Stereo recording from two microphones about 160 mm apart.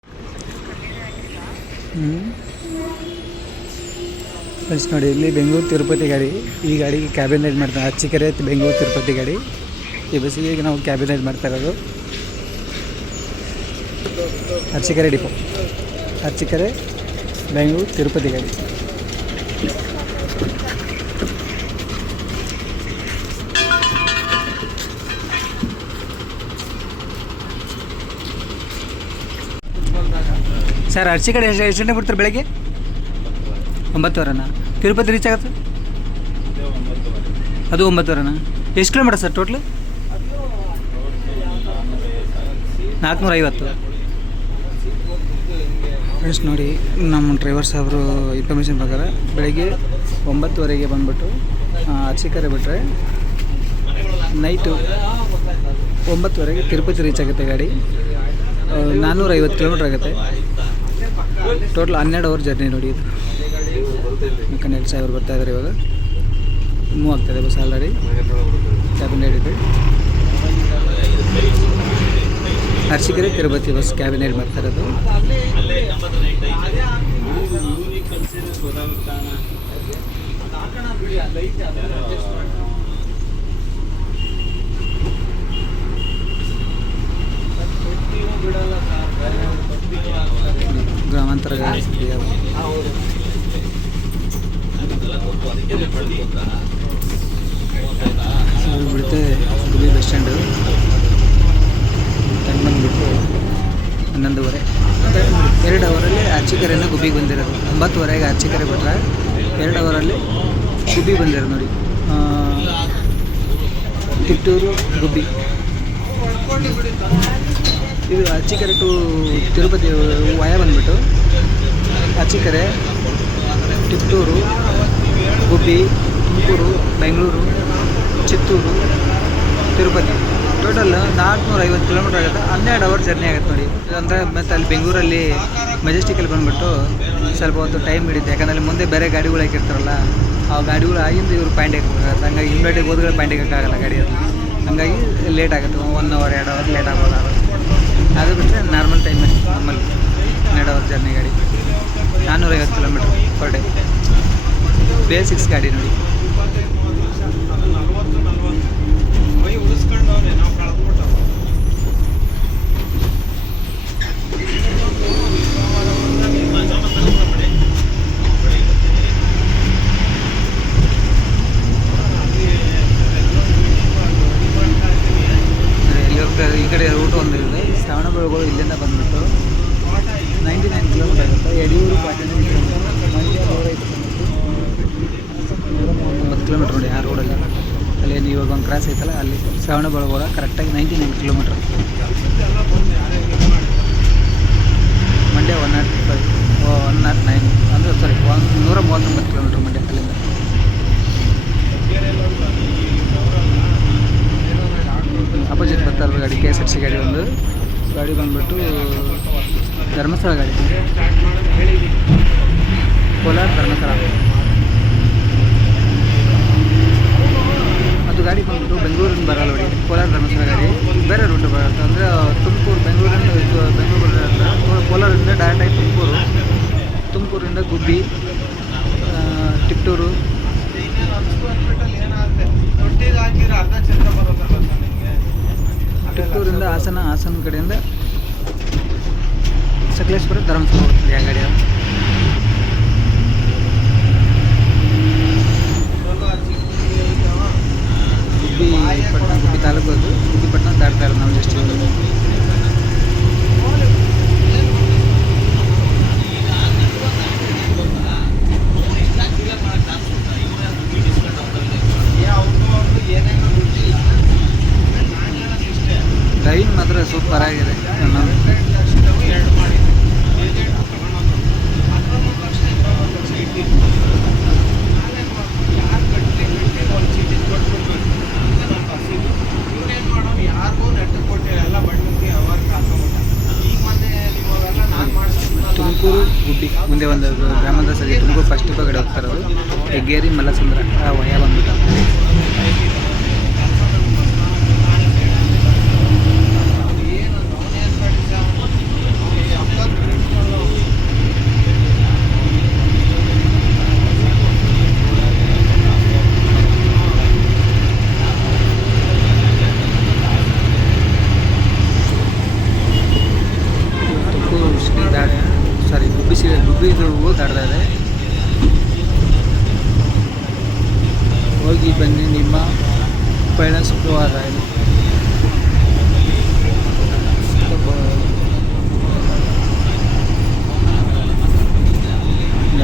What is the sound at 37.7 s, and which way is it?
Speech, 10° left (ahead or behind).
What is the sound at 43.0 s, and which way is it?
Speech, 10° left (ahead or behind).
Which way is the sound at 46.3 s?
Centre (ahead or behind).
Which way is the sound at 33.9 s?
10° left (ahead or behind).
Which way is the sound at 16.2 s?
20° right (ahead or behind).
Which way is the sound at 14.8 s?
20° right (ahead or behind).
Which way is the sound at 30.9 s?
10° left (ahead or behind).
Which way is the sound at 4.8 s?
15° right (ahead or behind).